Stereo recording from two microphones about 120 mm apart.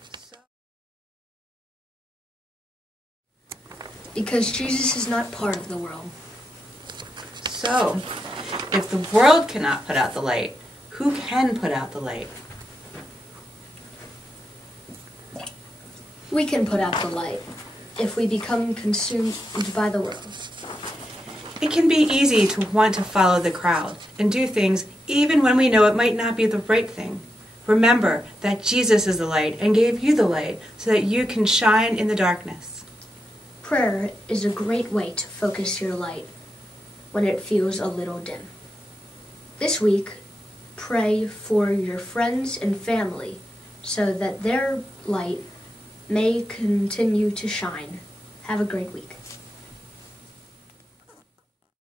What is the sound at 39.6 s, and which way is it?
A woman's voice, 5° left (ahead or behind).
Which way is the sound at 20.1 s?
40° right (ahead or behind).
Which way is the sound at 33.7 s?
10° left (ahead or behind).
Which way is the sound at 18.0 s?
5° left (ahead or behind).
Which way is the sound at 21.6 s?
5° right (ahead or behind).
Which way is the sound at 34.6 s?
5° left (ahead or behind).